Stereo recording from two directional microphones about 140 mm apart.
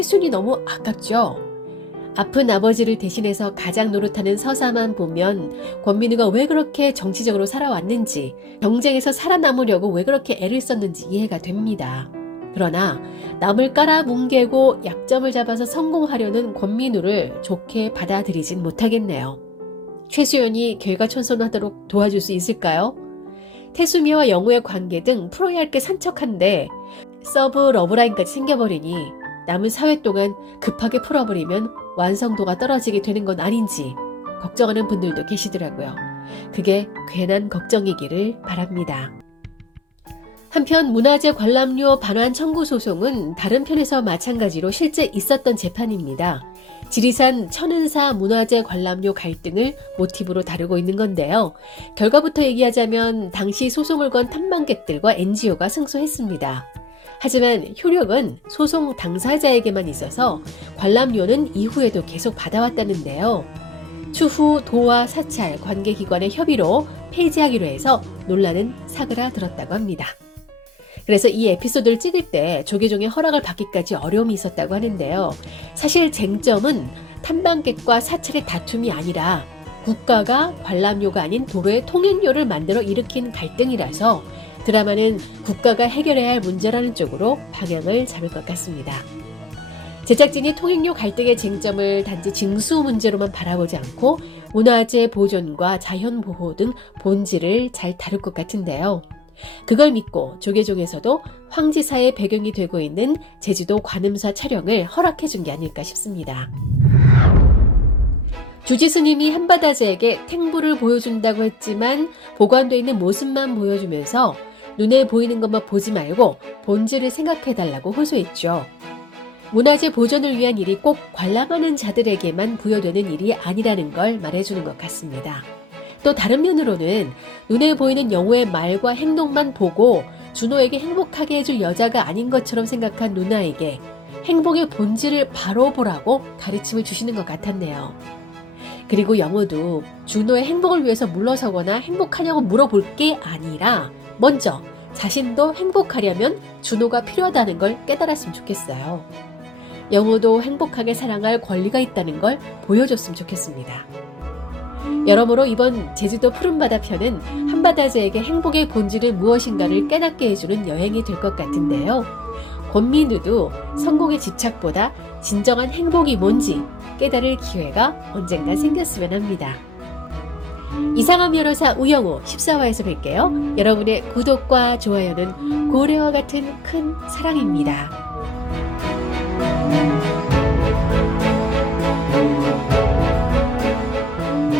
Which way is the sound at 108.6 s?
35° left (ahead or behind).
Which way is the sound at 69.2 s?
45° left (ahead or behind).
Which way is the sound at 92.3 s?
40° left (ahead or behind).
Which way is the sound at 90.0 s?
40° left (ahead or behind).